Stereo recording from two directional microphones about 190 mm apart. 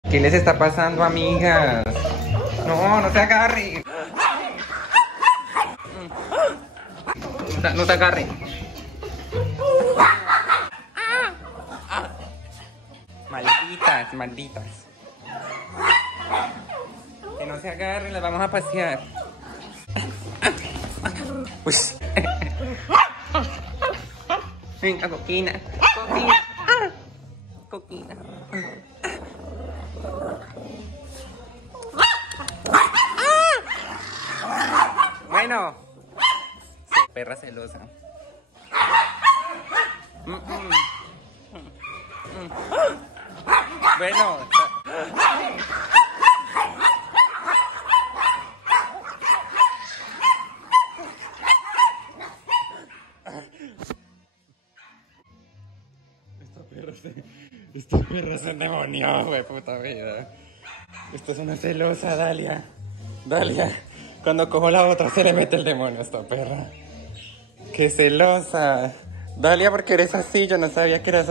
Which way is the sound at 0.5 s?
10° right (ahead or behind).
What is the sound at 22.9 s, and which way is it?
Dog, centre (ahead or behind).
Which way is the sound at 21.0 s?
5° right (ahead or behind).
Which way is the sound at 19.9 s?
35° right (ahead or behind).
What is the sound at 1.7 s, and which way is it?
Music, centre (ahead or behind).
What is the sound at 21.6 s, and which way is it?
Speech, 15° right (ahead or behind).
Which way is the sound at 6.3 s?
5° right (ahead or behind).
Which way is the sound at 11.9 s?
Centre (ahead or behind).